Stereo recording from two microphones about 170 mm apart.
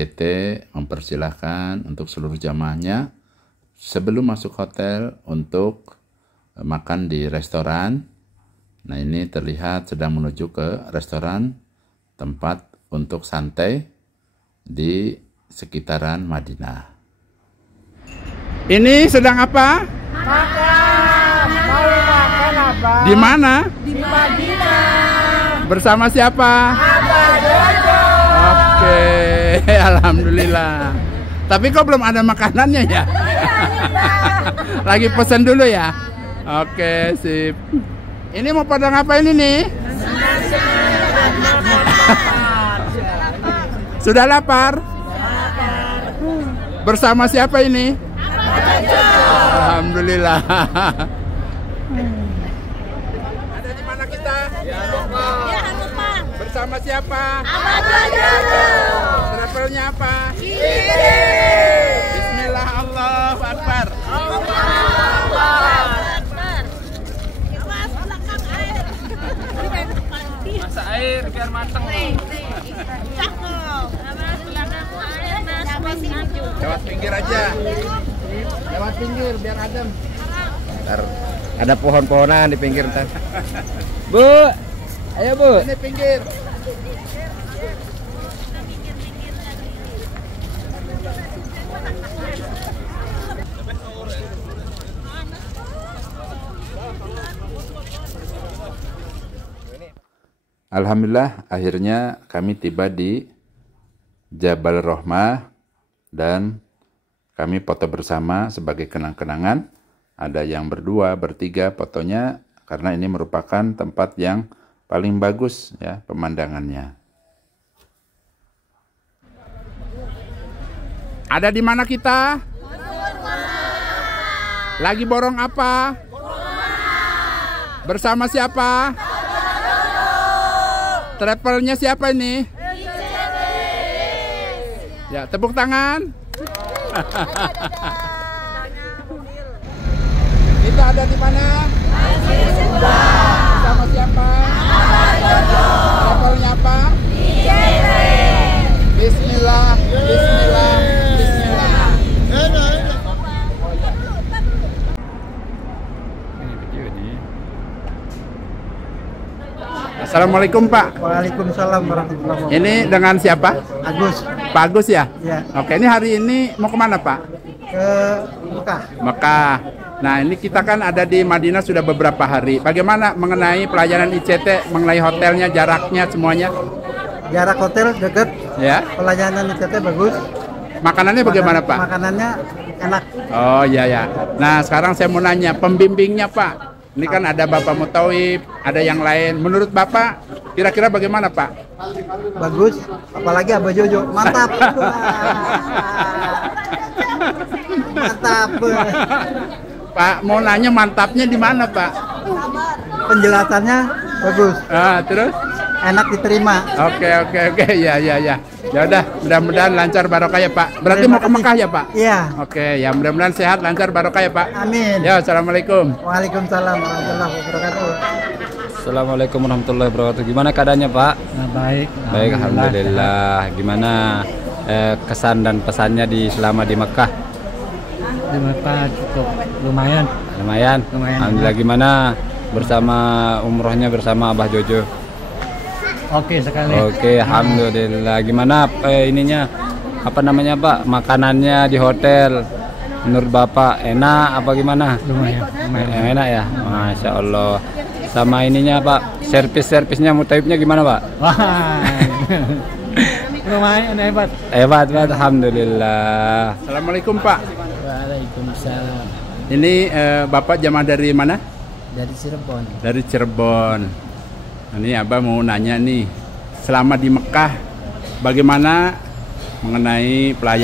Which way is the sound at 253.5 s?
20° left (ahead or behind).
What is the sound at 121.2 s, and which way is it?
A man's voice, 10° left (ahead or behind).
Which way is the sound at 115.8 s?
5° right (ahead or behind).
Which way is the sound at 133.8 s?
15° left (ahead or behind).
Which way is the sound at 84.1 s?
35° right (ahead or behind).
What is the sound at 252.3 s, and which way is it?
Speech, 20° left (ahead or behind).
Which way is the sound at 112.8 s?
5° right (ahead or behind).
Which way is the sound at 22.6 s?
30° right (ahead or behind).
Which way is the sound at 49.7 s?
5° right (ahead or behind).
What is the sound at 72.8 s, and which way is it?
Vehicle, 5° right (ahead or behind).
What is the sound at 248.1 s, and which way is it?
A man's voice, 5° left (ahead or behind).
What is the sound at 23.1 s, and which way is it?
Speech, 5° left (ahead or behind).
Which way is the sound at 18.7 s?
5° left (ahead or behind).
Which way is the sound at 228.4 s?
20° left (ahead or behind).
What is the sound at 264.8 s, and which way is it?
Speech, 10° left (ahead or behind).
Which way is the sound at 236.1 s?
15° left (ahead or behind).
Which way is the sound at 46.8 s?
5° left (ahead or behind).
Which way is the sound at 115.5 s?
15° left (ahead or behind).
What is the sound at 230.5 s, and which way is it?
A man's voice, 5° left (ahead or behind).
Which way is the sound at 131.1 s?
5° left (ahead or behind).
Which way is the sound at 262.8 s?
10° left (ahead or behind).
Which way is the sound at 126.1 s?
20° right (ahead or behind).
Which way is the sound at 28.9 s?
Centre (ahead or behind).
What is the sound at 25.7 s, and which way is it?
Speech, 10° left (ahead or behind).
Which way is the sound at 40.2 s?
70° left (ahead or behind).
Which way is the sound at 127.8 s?
5° left (ahead or behind).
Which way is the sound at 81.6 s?
55° right (ahead or behind).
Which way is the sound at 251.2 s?
20° left (ahead or behind).